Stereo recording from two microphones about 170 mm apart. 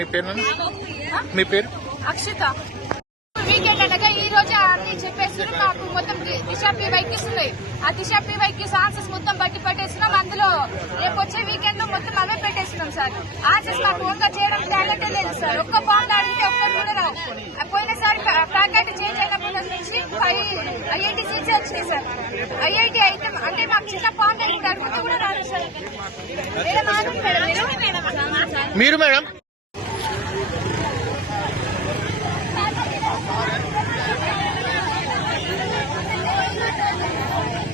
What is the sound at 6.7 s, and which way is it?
Speech, 20° left (ahead or behind).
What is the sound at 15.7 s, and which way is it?
Speech, 15° left (ahead or behind).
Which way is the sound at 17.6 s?
15° left (ahead or behind).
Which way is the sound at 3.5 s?
30° left (ahead or behind).